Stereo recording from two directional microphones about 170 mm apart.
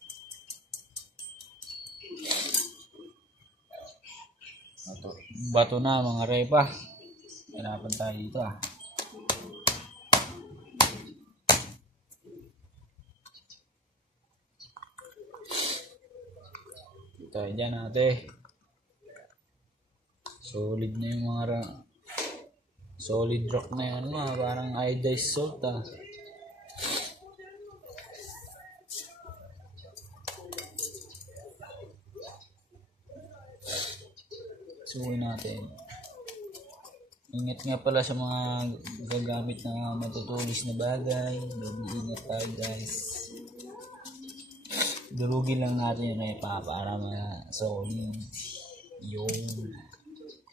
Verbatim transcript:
Bato, bato na mga repa. Hirapan tayo dito ah. Tayo dyan ate. Solid na yung mga ra solid rock na yan mga parang iodized salt ah. Subuhin natin. Ingat nga pala sa mga gagamit na matutulis na bagay. Ingat tayo guys. Durugin lang natin yung repa para ma-solid. Yung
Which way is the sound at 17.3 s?
35° right (ahead or behind).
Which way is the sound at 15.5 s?
35° right (ahead or behind).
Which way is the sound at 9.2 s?
25° left (ahead or behind).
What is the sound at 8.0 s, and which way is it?
Speech, 20° right (ahead or behind).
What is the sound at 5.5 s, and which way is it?
Speech, 30° right (ahead or behind).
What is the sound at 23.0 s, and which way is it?
Speech, 25° right (ahead or behind).